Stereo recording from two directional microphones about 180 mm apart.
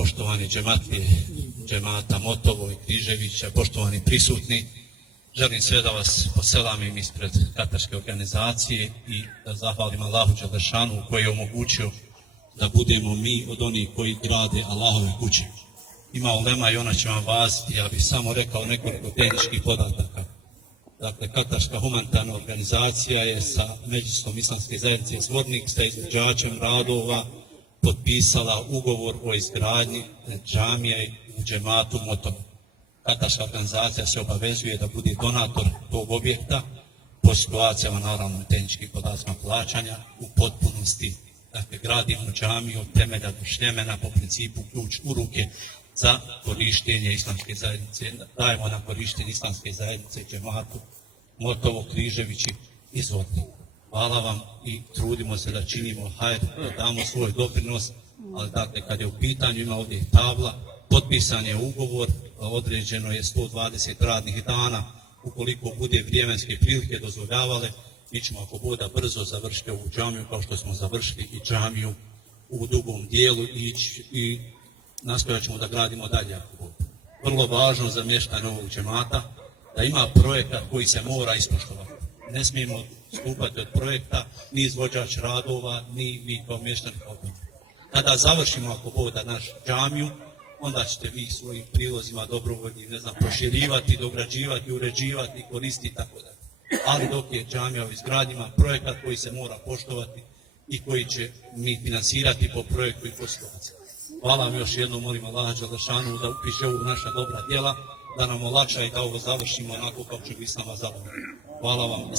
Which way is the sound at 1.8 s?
25° right (ahead or behind).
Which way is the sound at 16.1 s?
Centre (ahead or behind).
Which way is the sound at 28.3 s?
35° right (ahead or behind).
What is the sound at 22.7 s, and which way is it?
A man's voice, 40° right (ahead or behind).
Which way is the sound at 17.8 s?
30° right (ahead or behind).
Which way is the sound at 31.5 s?
25° right (ahead or behind).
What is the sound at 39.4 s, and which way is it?
A man's voice, 10° right (ahead or behind).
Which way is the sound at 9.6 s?
Centre (ahead or behind).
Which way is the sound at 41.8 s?
5° right (ahead or behind).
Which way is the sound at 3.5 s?
Centre (ahead or behind).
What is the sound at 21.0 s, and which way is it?
A man's voice, 30° right (ahead or behind).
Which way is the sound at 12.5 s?
25° left (ahead or behind).